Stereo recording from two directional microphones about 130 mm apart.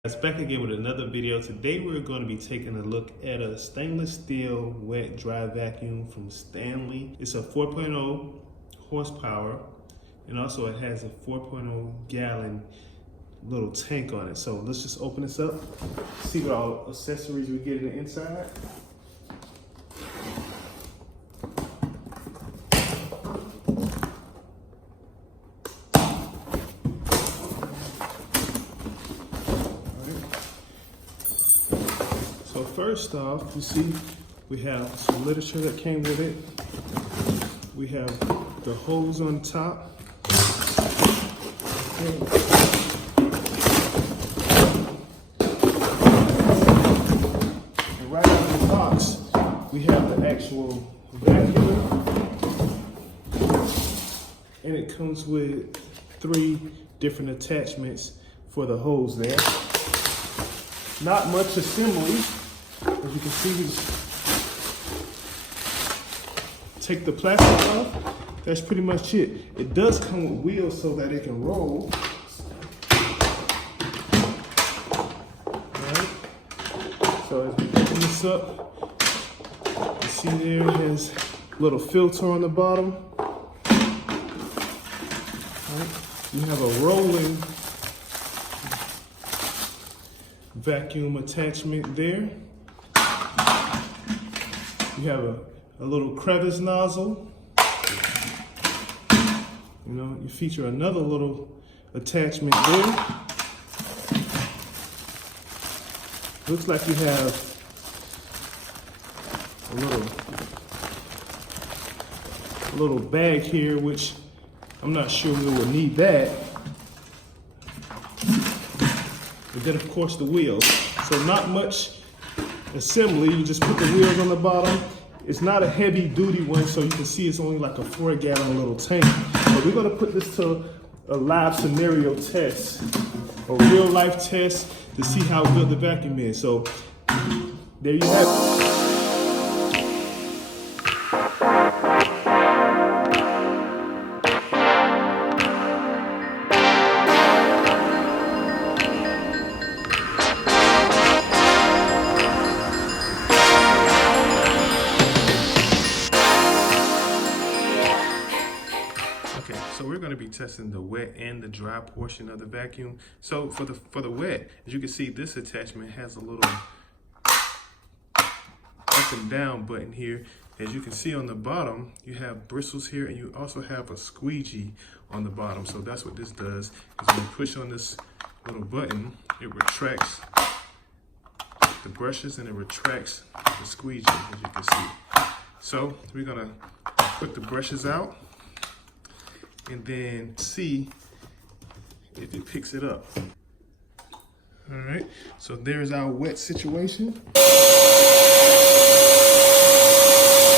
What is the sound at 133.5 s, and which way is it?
A man's voice, 30° right (ahead or behind).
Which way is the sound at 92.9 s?
5° left (ahead or behind).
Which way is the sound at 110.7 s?
10° right (ahead or behind).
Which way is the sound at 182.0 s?
10° right (ahead or behind).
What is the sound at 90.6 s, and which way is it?
A man's voice, 55° right (ahead or behind).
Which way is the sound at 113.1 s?
50° right (ahead or behind).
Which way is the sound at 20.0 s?
Centre (ahead or behind).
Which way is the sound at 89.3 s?
10° right (ahead or behind).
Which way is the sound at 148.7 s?
Centre (ahead or behind).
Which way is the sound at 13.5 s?
60° right (ahead or behind).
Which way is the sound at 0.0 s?
55° right (ahead or behind).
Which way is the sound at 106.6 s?
50° right (ahead or behind).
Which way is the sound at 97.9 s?
30° left (ahead or behind).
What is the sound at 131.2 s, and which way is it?
A man's voice, 40° right (ahead or behind).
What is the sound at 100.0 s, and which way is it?
A man's voice, 55° right (ahead or behind).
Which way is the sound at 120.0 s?
55° right (ahead or behind).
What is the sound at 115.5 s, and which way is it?
A man's voice, 45° right (ahead or behind).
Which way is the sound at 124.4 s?
45° right (ahead or behind).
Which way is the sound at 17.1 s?
35° right (ahead or behind).